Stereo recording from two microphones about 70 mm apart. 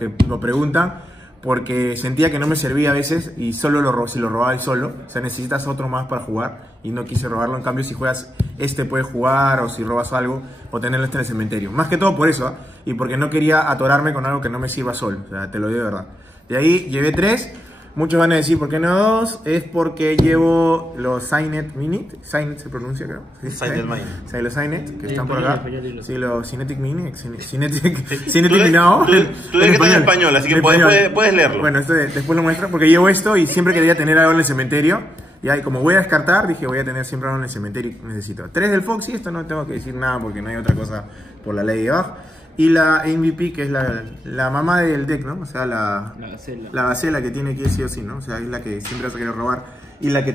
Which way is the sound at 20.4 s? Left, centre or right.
Right.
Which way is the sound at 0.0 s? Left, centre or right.
Right.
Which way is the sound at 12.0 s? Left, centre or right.
Right.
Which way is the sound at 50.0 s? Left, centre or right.
Right.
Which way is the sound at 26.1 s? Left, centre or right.
Right.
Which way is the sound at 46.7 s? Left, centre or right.
Centre.